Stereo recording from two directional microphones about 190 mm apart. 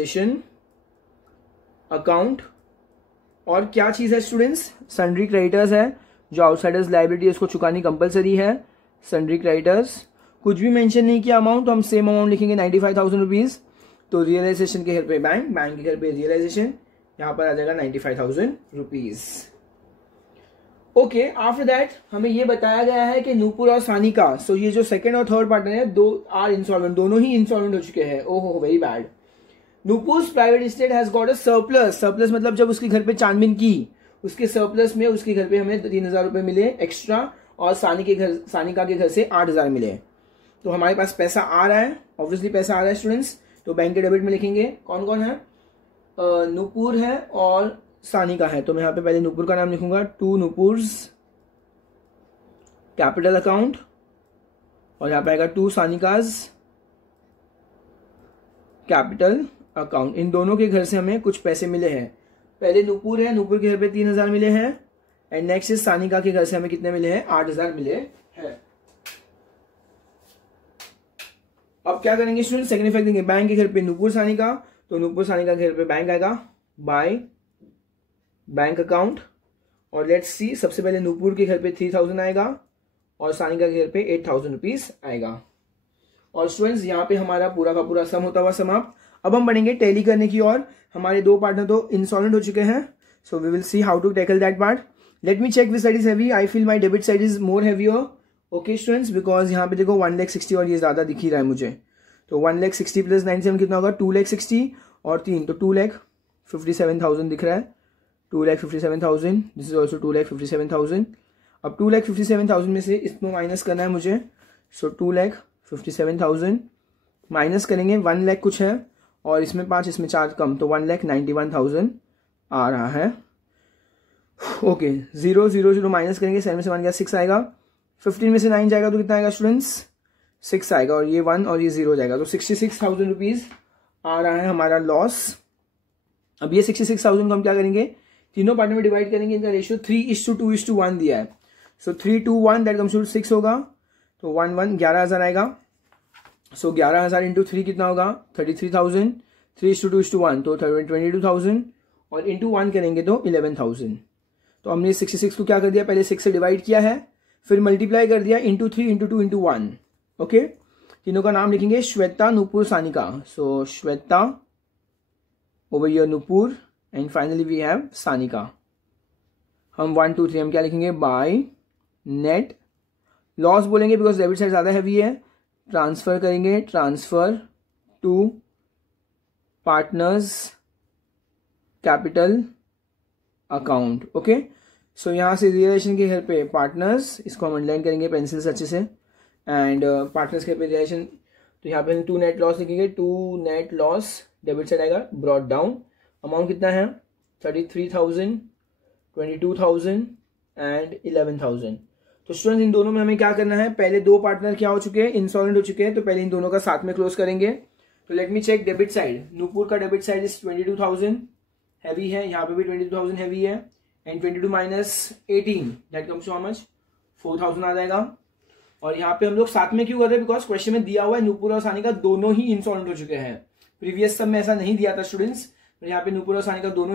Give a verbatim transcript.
Account और क्या चीज है स्टूडेंट्स, सन्ड्री क्रेडिटर्स है जो आउटसाइडर्स लायबिलिटी उसको चुकानी कंपलसरी है। सन्ड्री क्रेडिटर्स कुछ भी मेंशन नहीं किया अमाउंट, तो हम सेम अमाउंट लिखेंगे नाइन्टी फाइव थाउजेंड रुपीज। तो रियलाइजेशन के घर पे बैंक, बैंक के घर पे रियलाइजेशन, यहां पर आ जाएगा ninety five thousand rupees. Okay, after that हमें ये बताया गया है कि नूपुर और सानिका, सो ये जो सेकंड और थर्ड पार्टनर है दो आर इंस्टॉलमेंट, दोनों ही इंस्टॉलमेंट हो चुके हैं। ओहो very bad. नूपुर्स private estate has got a surplus, surplus मतलब जब उसके घर पे छानबीन की उसके सरप्लस में उसके घर पे हमें तीन हजार रुपए मिले एक्स्ट्रा, और सानी के घर सानिका के घर से आठ हजार मिले। तो हमारे पास पैसा आ रहा है, ऑब्वियसली पैसा आ रहा है स्टूडेंट्स। तो बैंक के डेबिट में लिखेंगे कौन कौन है, नूपुर है और सानिका है। तो मैं यहाँ पे पहले नूपुर का नाम लिखूंगा, टू नूपुर्स कैपिटल अकाउंट, और यहाँ पे आएगा टू सानिकाज कैपिटल अकाउंट। इन दोनों के घर से हमें कुछ पैसे मिले हैं। पहले नूपुर है, नूपुर के घर पे तीन हजार मिले हैं, एंड नेक्स्ट इज सानिका के घर से हमें कितने मिले हैं, आठ हजार मिले हैं। अब क्या करेंगे स्टूडेंट, सेकंड इफेक्ट देंगे। बैंक के घर पे नूपुर सानिका, तो नूपुर सानिका के घर पे बैंक आएगा बाय बैंक अकाउंट, और लेट्स सी सबसे पहले नूपुर के घर पे थ्री थाउजेंड आएगा और सानिका के घर पे एट थाउजेंड रुपीज आएगा। और स्टूडेंट्स यहाँ पे हमारा पूरा का पूरा सम होता हुआ समाप्त। अब हम बढ़ेंगे टैली करने की ओर। हमारे दो पार्टनर तो इंस्टॉलमेंट हो चुके हैं, so we will see how to tackle that part. Let me check which side is heavy. I feel my debit side is more heavier. Okay students, because यहाँ पे देखो वन लैख सिक्सटी और ये ज्यादा दिख ही रहा है मुझे। तो one lakh sixty plus nine seven कितना होगा, टू लैख सिक्सटी और तीन, तो to lakh fifty seven thousand दिख रहा है। To lakh fifty seven thousand, this is also to lakh fifty seven thousand. अब to lakh fifty seven thousand में से इसको माइनस करना है मुझे, सो to lakh fifty seven thousand minus करेंगे, वन लैख कुछ है और इसमें पांच इसमें चार कम, तो one lakh ninety one thousand आ रहा है। Okay, zero zero zero minus करेंगे, सेवन में से वन गया सिक्स आएगा, फिफ्टीन में से नाइन जाएगा तो कितना आएगा स्टूडेंट्स, सिक्स आएगा, और ये वन और ये जीरो जाएगा, तो सिक्सटी सिक्स थाउजेंड रुपीज आ रहा है हमारा लॉस। अब ये सिक्सटी सिक्स थाउजेंड को हम क्या करेंगे, तीनों पार्ट में डिवाइड करेंगे। इनका ratio three is to two is to one दिया है, so three to one that comes to six होगा, तो वन वन ग्यारह हजार आएगा। सो ग्यारह हजार इंटू थ्री कितना होगा, thirty three thousand, three is to two is to one तो ट्वेंटी टू थाउजेंड, और इंटू वन करेंगे तो इलेवन थाउजेंड। तो हमने सिक्सटी सिक्स को क्या कर दिया, पहले सिक्स से डिवाइड किया है, फिर मल्टीप्लाई कर दिया into three into two into one. Okay, तीनों का नाम लिखेंगे श्वेता, नूपुर, सानिका। सो Shweta over here Nupur, and finally we have Sanika. हम वन टू थ्री हम क्या लिखेंगे, बाय नेट लॉस बोलेंगे बिकॉज डेबिट साइड ज्यादा हैवी है, ट्रांसफर करेंगे, transfer to partners capital account. Okay, सो यहां से रियलाइजेशन के घर पे पार्टनर्स, इसको हम अंडरलाइन करेंगे पेंसिल से अच्छे से, एंड पार्टनर्स के पे रियलाइजेशन, तो यहाँ पे टू नेट लॉस लिखेंगे, to net loss debit side आएगा, ब्रॉट डाउन। अमाउंट कितना है, thirty three thousand, twenty two thousand and eleven thousand. तो स्टूडेंट इन दोनों में हमें क्या करना है, पहले दो पार्टनर क्या हो चुके हैं, इंस्टॉलमेंट हो चुके हैं, तो पहले इन दोनों का साथ में क्लोज करेंगे। तो let me check debit side. Nupur का debit side is twenty two thousand heavy है, यहाँ पे भी ट्वेंटी टू थाउजेंड हैवी है, and twenty two minus eighteen that comes to how much, four thousand आ जाएगा। और यहाँ पे हम लोग साथ में क्यों कर रहे हैं, बिकॉज क्वेश्चन में दिया हुआ है नूपुर और सानिका दोनों ही इंस्टॉलमेंट हो चुके हैं। प्रीवियस सब में ऐसा नहीं दिया था स्टूडेंट्स, यहाँ पे नूपुर और सानिका दोनों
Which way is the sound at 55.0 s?
35° left (ahead or behind).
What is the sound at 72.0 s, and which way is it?
Speech, 30° left (ahead or behind).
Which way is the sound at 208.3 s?
50° left (ahead or behind).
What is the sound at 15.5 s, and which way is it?
Speech, 55° left (ahead or behind).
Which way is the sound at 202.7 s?
55° left (ahead or behind).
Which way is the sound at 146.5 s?
30° left (ahead or behind).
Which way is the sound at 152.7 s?
30° left (ahead or behind).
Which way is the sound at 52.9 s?
35° left (ahead or behind).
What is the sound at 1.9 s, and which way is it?
Speech, 55° left (ahead or behind).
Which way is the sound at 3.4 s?
55° left (ahead or behind).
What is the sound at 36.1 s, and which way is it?
Speech, 45° left (ahead or behind).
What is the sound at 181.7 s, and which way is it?
Speech, 20° left (ahead or behind).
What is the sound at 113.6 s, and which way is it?
Speech, 30° left (ahead or behind).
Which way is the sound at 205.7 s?
40° left (ahead or behind).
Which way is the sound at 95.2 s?
25° left (ahead or behind).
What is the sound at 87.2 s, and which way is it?
Speech, 45° left (ahead or behind).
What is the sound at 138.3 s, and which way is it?
Speech, 35° left (ahead or behind).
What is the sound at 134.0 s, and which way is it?
Speech, 30° left (ahead or behind).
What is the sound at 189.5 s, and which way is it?
Speech, 25° left (ahead or behind).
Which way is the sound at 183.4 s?
20° left (ahead or behind).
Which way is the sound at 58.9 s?
35° left (ahead or behind).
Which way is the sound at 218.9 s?
50° left (ahead or behind).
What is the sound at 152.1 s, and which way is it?
Speech, 50° left (ahead or behind).